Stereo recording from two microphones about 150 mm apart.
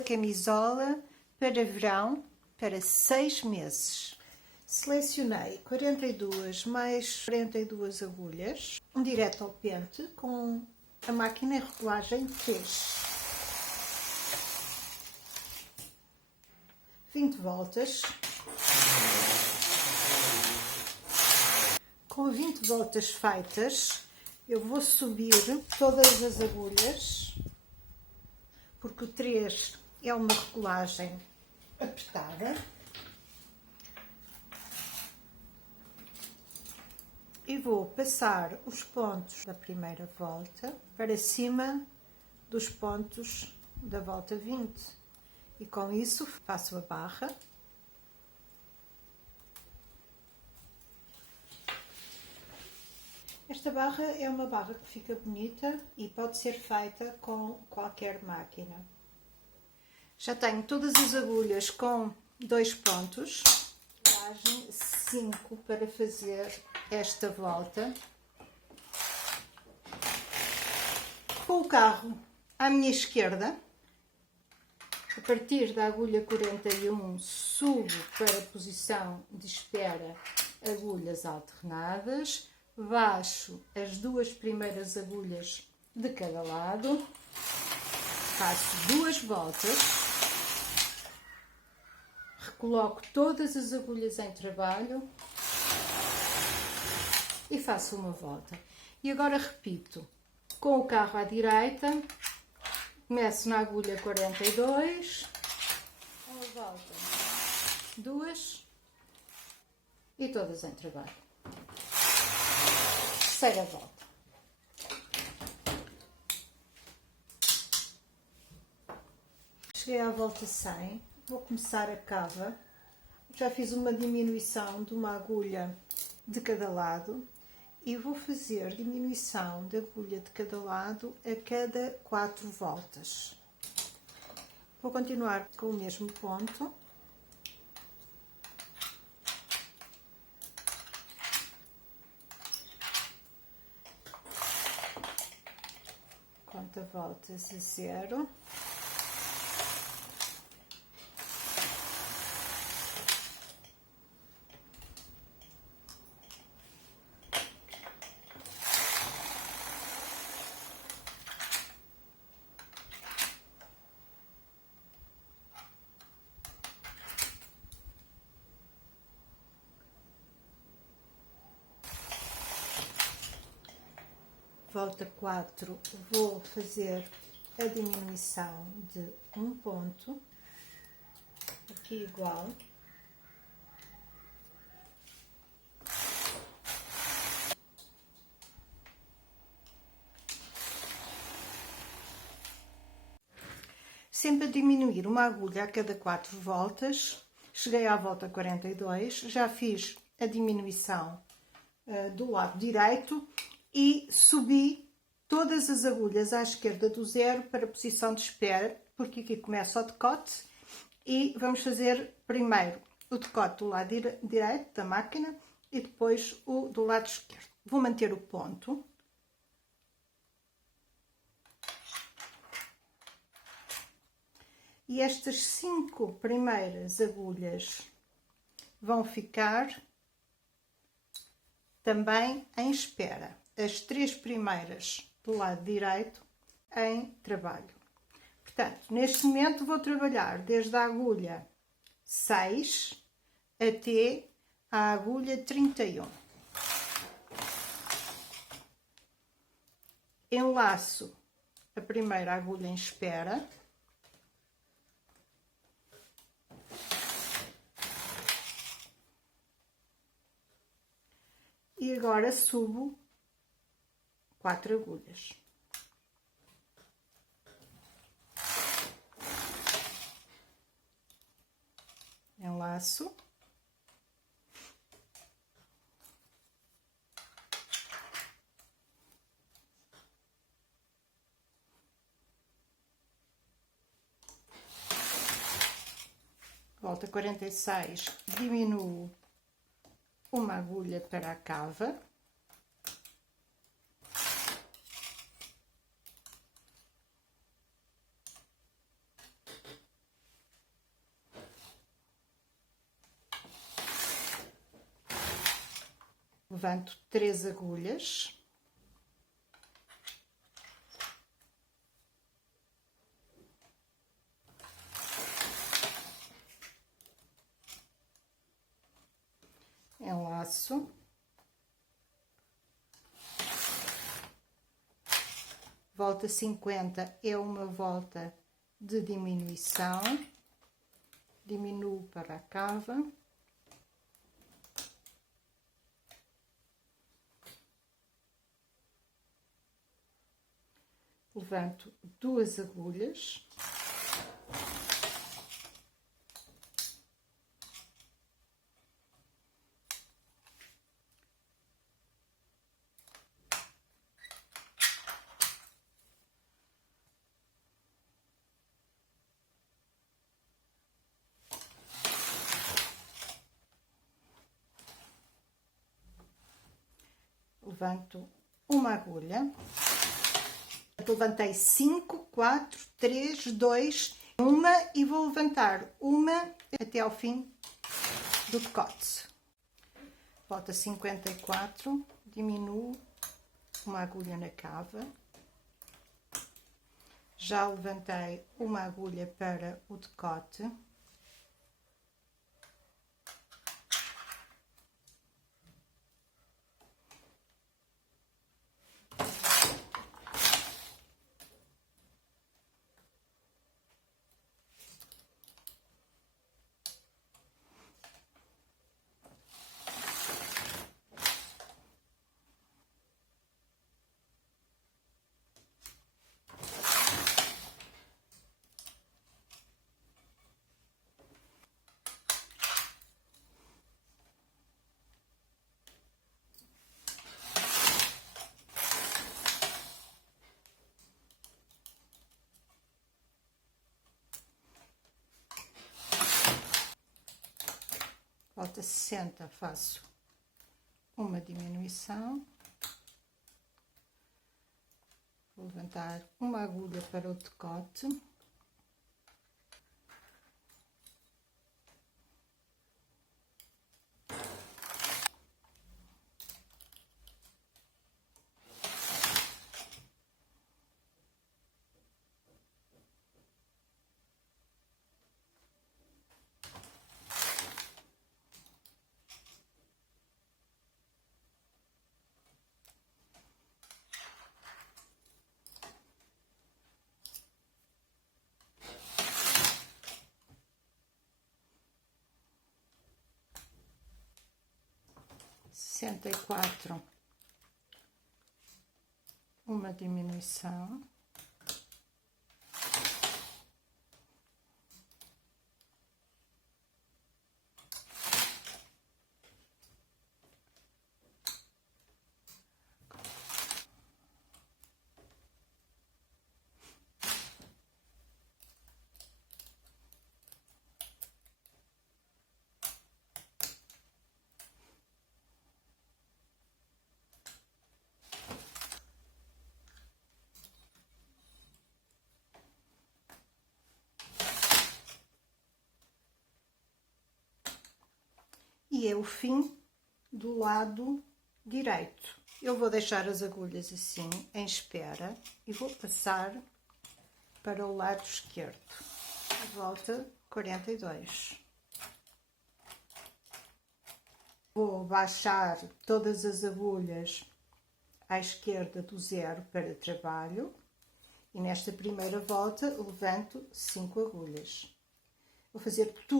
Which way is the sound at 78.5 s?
20° left (ahead or behind).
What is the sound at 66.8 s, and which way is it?
Speech, 10° right (ahead or behind).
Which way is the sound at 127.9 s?
10° left (ahead or behind).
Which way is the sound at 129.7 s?
Centre (ahead or behind).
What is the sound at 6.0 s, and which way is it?
Speech, 5° left (ahead or behind).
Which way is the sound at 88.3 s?
Centre (ahead or behind).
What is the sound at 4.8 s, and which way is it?
A woman's voice, 25° left (ahead or behind).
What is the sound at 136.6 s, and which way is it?
Speech, 30° right (ahead or behind).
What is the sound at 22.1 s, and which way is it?
Speech, 30° right (ahead or behind).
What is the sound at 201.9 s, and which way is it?
Speech, 35° left (ahead or behind).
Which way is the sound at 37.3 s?
10° right (ahead or behind).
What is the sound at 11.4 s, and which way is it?
Speech, centre (ahead or behind).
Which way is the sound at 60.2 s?
Centre (ahead or behind).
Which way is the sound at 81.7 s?
20° left (ahead or behind).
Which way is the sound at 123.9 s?
25° left (ahead or behind).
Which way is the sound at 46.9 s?
15° right (ahead or behind).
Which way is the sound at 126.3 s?
15° right (ahead or behind).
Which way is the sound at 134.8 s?
10° right (ahead or behind).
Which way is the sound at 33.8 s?
10° left (ahead or behind).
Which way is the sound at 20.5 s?
Centre (ahead or behind).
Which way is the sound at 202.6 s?
20° left (ahead or behind).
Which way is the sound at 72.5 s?
5° left (ahead or behind).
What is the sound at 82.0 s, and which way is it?
Speech, centre (ahead or behind).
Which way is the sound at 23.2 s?
10° right (ahead or behind).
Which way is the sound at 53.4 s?
40° left (ahead or behind).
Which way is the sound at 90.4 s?
20° left (ahead or behind).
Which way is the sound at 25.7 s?
20° left (ahead or behind).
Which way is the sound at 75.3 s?
10° right (ahead or behind).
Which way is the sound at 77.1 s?
Centre (ahead or behind).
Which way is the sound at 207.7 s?
10° left (ahead or behind).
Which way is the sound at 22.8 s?
10° right (ahead or behind).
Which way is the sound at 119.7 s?
20° left (ahead or behind).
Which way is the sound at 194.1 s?
10° left (ahead or behind).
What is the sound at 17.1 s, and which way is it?
A woman's voice, 30° left (ahead or behind).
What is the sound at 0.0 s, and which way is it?
Speech, centre (ahead or behind).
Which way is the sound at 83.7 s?
10° left (ahead or behind).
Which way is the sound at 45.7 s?
15° right (ahead or behind).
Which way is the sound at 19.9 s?
Centre (ahead or behind).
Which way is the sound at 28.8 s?
20° left (ahead or behind).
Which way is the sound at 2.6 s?
Centre (ahead or behind).